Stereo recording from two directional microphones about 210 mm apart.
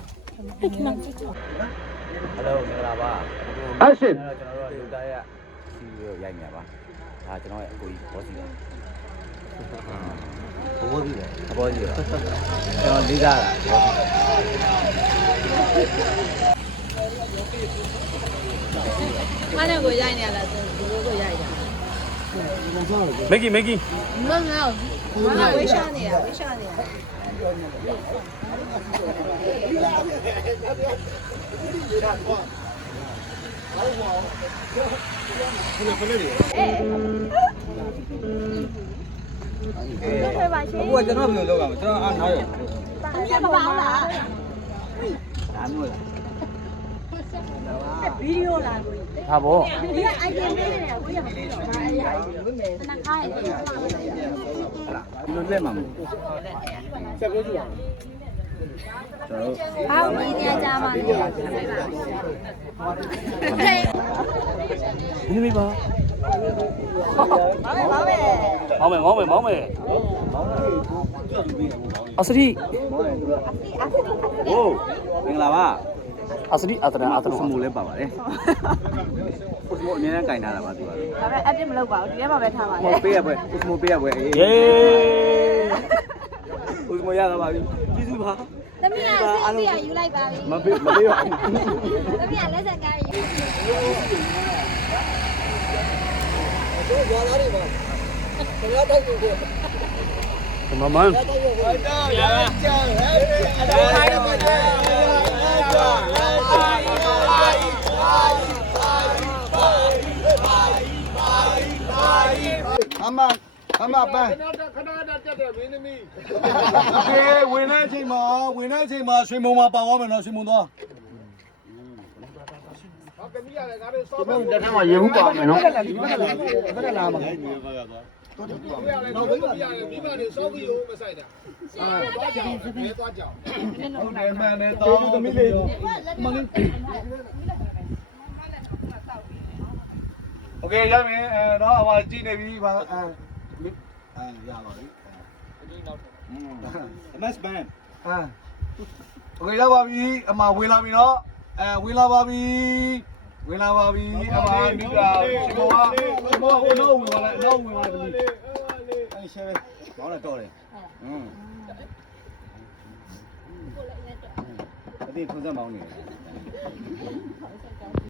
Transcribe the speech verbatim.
Hello မင်္ဂလာပါ Action ကျွန်တော်တို့လူသားရဲ့စီရိုရိုက်နေပါဒါကျွန်တော်ရဲ့အကိုကြီးဘောစီပါဘောစီပါဘောစီပါကျွန်တော်လေးစားတာဘောစီအားနဲ့ကိုရိုက်နေရလားဒီလိုကိုရိုက်တာမက်ကီမက်ကီမငါ့ငါဝေးရှာနေရဝေးရှာနေရဘုရားကျွန်တော်ဘယ်လိုလုပ်ရမလဲကျွန်တော်အားနားရဆက်မပါဘူးလားဒါမျိုးလားဗီဒီယိုလားကိုဟာဗောဒီက item ပေးနေတယ်ကိုရမလို့ဒါအရာနှစ်ခါရည်ဟုတ်လားဒီလိုလက်မှာဆက်ပြောကြည့်ရကျွန်တော်ဘာလို့ဒီနေရာမှာလဲဒီမိပါမောင်မောင်မောင်မေမောင်မေအစရီโอ้မင်္ဂလာပါအစရီအတရအတရစမိုးလဲပါပါတယ်ကိုစမိုးအများနဲ့ကင်ထားတာပါသူကဒါပေမဲ့အပြစ်မလုပ်ပါဘူးဒီထဲမှာပဲထားပါလေပေးရပွဲကိုစမိုးပေးရပွဲအေးကိုစမိုးရတာပါပြီကျေးဇူးပါသမီးကဆက်ပြယူလိုက်ပါပြီမပေးမပေးပါဘူးသမီးကလက်ဆက်ကားယူတို့ဘာလာတွေပါခင်ဗျားတိုက်ကြည့်မမန်ဟုတ်တော့ရကြအဲ့ဒါအဲ့ဒါပါလေအမအမပန်းခဏခဏတက်တယ်မင်းသမီးโอเคဝင်တဲ့အချိန်မှာဝင်တဲ့အချိန်မှာရွှေမုံမှာပါသွားမယ်နော်ရွှေမုံသွားဟုတ်ကဲ့မိရတယ်ငါတို့စောမတက်ထမ်းမှာရေဘူးပါမယ်နော်ဘယ်နဲ့လာမှာတော့တော့ဘယ်မှာရတယ်မိမတွေစောပြီးရောမဆိုင်တာအာသွားကြအောင်ဘယ်သွားကြအောင်ဟုတ်တယ်မှန်တယ်တောင်းသမီးလေးမလေးโอเคရမယ်အဲတော့အမကြည့်နေပြီပါအဲအဲရပါပြီဒီနောက်อืม M S band အာโอเคရပါပြီအမဝင်လာပြီเนาะအဲဝင်လာပါပြီဝင်လာပါပြီအမဒီကရှင်မောရှင်မောဟိုတော့ဝင်လာတော့ဝင်လာပြီအဲရှယ်ဘောင်းနဲ့တော့တယ်อืมအတင်းထုံးစံပေါင်းနေ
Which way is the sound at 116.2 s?
20° left (ahead or behind).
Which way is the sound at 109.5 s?
30° right (ahead or behind).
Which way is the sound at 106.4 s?
10° left (ahead or behind).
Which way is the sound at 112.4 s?
5° left (ahead or behind).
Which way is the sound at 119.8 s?
15° right (ahead or behind).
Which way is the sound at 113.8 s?
20° left (ahead or behind).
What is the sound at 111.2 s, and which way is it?
Music, 20° right (ahead or behind).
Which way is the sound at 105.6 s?
Centre (ahead or behind).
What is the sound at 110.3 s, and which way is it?
Vehicle, 30° right (ahead or behind).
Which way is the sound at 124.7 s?
10° right (ahead or behind).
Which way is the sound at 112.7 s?
20° left (ahead or behind).